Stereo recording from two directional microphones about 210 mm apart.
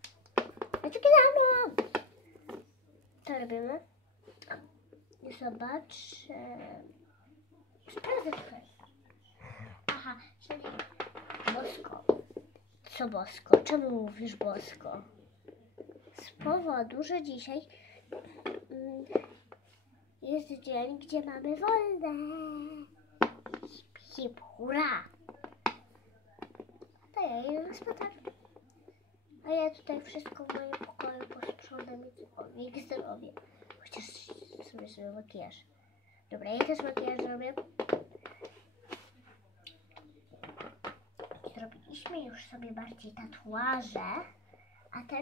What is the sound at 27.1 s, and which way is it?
A child's voice, 55° left (ahead or behind).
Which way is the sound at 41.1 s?
15° left (ahead or behind).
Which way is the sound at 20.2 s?
55° left (ahead or behind).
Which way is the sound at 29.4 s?
55° left (ahead or behind).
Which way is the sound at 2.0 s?
5° right (ahead or behind).